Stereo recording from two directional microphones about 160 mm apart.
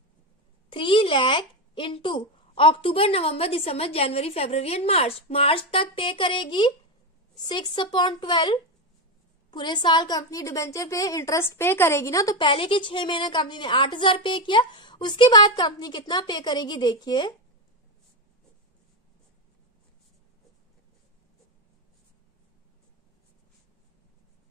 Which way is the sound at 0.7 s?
30° left (ahead or behind).